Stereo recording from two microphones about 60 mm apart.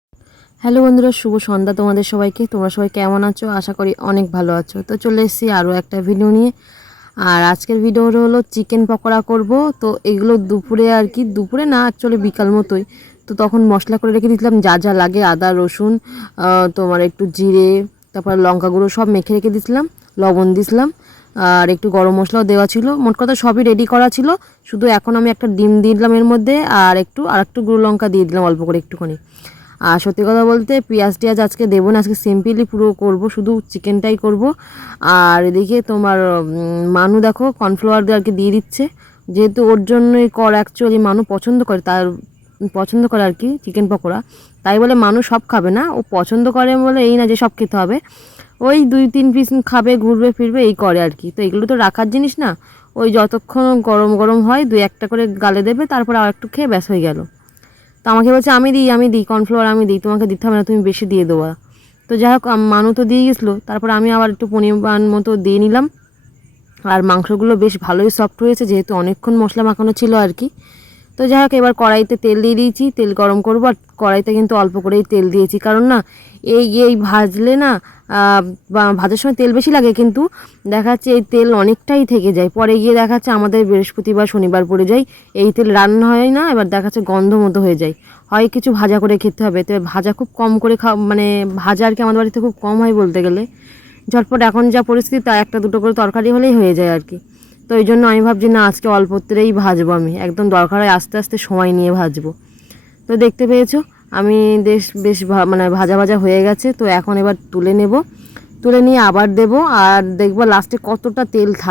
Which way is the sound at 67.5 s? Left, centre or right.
Left.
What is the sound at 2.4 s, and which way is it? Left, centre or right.
Speech, left.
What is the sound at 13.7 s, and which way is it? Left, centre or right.
Speech, left.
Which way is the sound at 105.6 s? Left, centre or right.
Left.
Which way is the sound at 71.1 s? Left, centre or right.
Left.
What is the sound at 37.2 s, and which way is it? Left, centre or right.
Speech, left.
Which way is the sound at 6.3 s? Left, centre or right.
Left.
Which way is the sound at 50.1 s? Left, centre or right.
Left.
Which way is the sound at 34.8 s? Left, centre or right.
Left.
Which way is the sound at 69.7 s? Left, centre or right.
Left.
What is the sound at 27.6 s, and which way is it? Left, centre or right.
Speech, left.